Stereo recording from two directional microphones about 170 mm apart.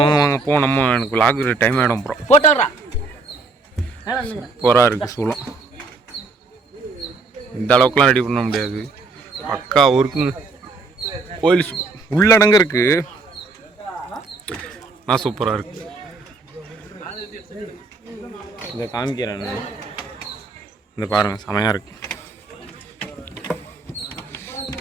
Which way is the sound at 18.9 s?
25° left (ahead or behind).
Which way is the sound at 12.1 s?
20° left (ahead or behind).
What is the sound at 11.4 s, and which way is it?
Speech, 10° left (ahead or behind).